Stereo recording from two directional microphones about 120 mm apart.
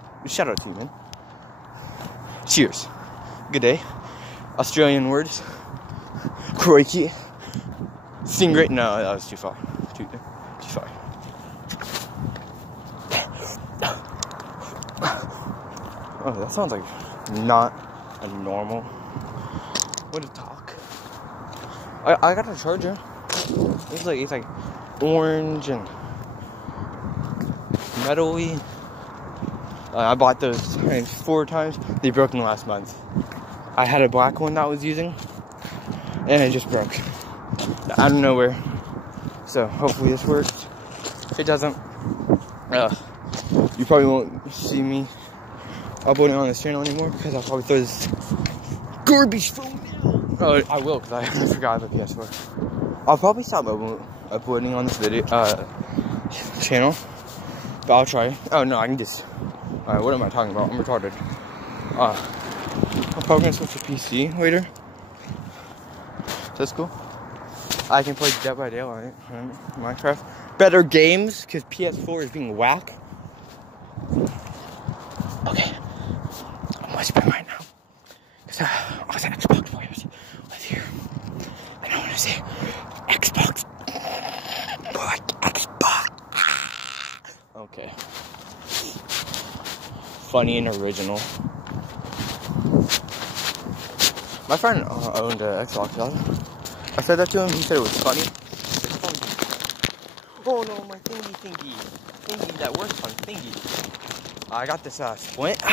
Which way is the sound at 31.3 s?
Centre (ahead or behind).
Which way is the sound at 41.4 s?
25° left (ahead or behind).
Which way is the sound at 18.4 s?
20° right (ahead or behind).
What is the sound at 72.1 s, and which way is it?
Speech, 90° right.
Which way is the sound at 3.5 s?
10° right (ahead or behind).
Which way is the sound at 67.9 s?
30° right (ahead or behind).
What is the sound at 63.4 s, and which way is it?
Speech, 40° right (ahead or behind).